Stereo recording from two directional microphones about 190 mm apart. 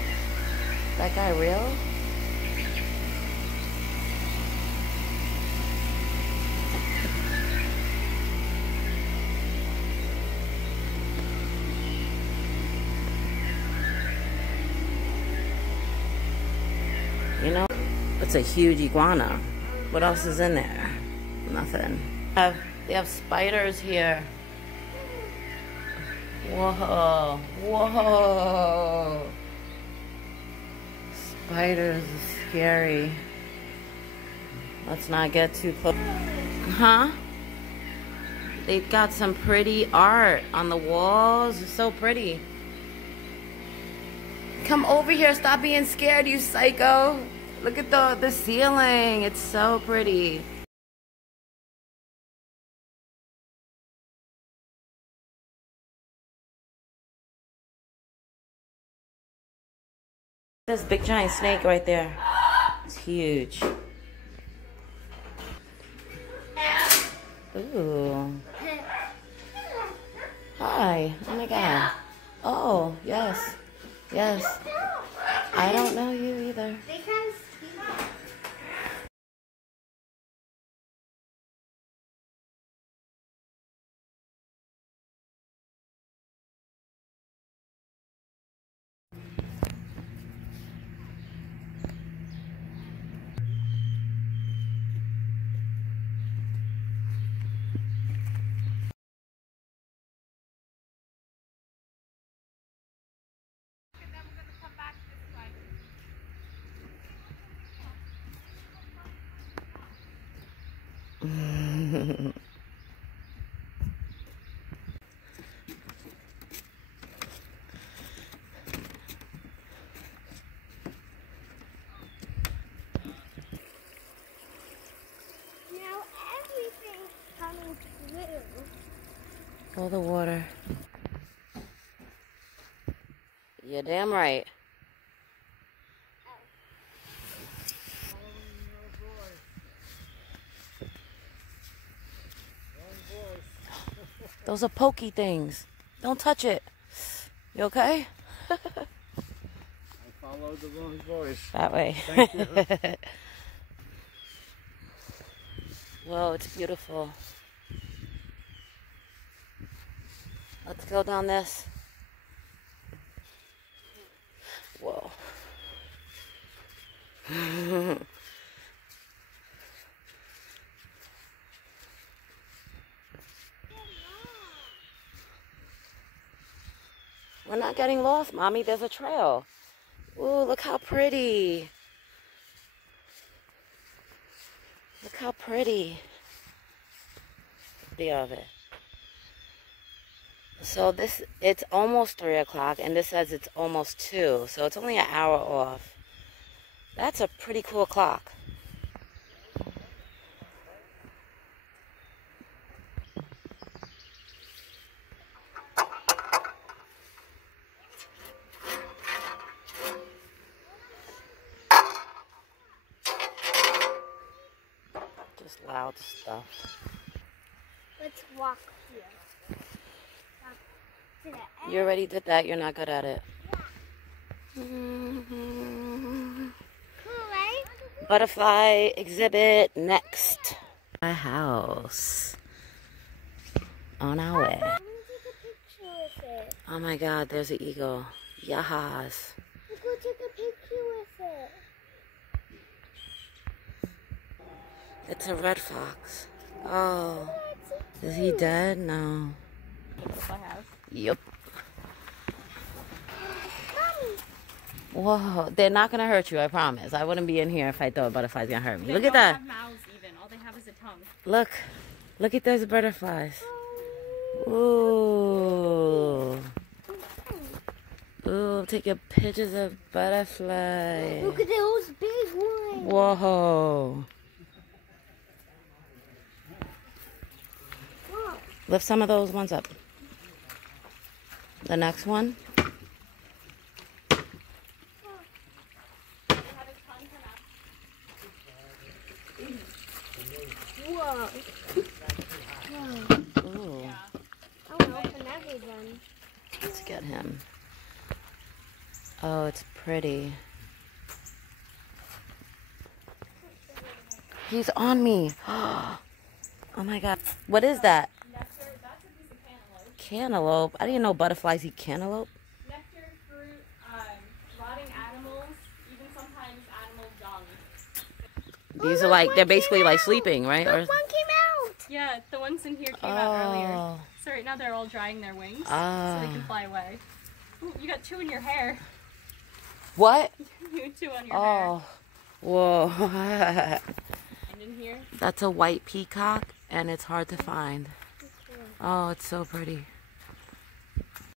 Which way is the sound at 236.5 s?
15° left (ahead or behind).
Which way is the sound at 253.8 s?
25° left (ahead or behind).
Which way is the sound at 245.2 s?
25° left (ahead or behind).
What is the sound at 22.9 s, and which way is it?
Speech, centre (ahead or behind).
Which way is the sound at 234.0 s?
15° left (ahead or behind).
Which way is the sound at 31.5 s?
5° left (ahead or behind).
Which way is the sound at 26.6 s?
5° left (ahead or behind).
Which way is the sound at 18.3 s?
20° left (ahead or behind).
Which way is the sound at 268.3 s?
20° left (ahead or behind).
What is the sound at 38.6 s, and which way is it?
A woman's voice, 20° left (ahead or behind).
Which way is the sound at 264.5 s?
5° left (ahead or behind).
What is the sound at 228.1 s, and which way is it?
Speech, 5° left (ahead or behind).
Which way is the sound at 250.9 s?
5° left (ahead or behind).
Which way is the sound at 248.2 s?
20° left (ahead or behind).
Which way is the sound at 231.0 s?
20° left (ahead or behind).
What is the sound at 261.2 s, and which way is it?
Speech, 15° left (ahead or behind).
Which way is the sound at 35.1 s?
15° left (ahead or behind).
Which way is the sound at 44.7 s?
10° left (ahead or behind).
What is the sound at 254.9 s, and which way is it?
Speech, 15° left (ahead or behind).